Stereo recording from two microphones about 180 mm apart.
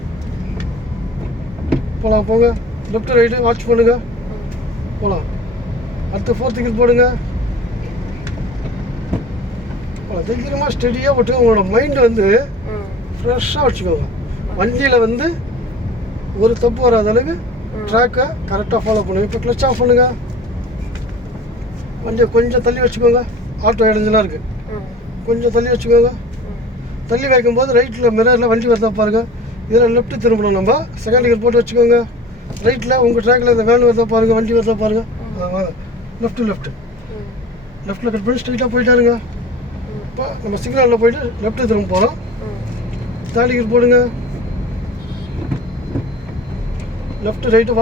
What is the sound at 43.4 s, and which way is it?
Speech, 55° right (ahead or behind).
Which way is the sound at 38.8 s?
55° right (ahead or behind).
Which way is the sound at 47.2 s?
55° right (ahead or behind).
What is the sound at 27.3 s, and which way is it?
Speech, 55° right (ahead or behind).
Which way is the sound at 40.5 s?
55° right (ahead or behind).